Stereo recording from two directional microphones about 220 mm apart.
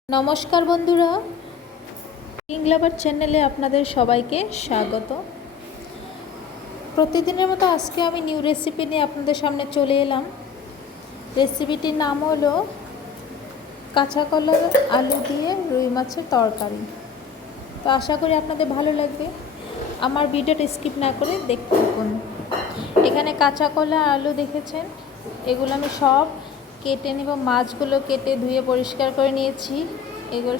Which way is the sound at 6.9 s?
20° left (ahead or behind).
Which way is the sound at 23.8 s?
20° left (ahead or behind).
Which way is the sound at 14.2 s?
20° left (ahead or behind).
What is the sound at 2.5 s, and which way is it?
A woman's voice, 30° left (ahead or behind).